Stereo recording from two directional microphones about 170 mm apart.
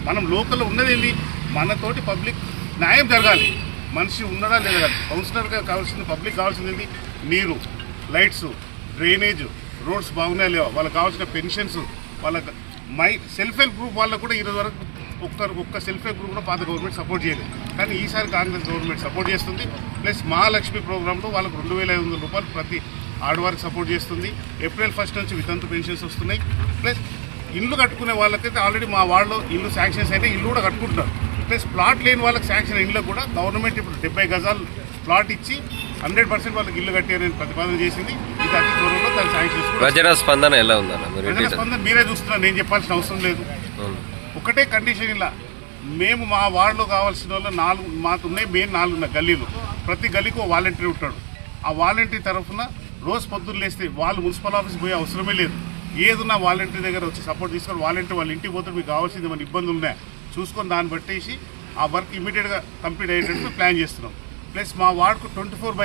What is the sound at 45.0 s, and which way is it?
Speech, 10° left (ahead or behind).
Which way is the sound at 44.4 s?
5° left (ahead or behind).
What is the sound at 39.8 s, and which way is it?
Speech, centre (ahead or behind).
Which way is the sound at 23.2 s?
20° left (ahead or behind).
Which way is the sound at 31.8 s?
5° left (ahead or behind).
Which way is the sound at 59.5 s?
10° left (ahead or behind).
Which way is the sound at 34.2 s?
15° left (ahead or behind).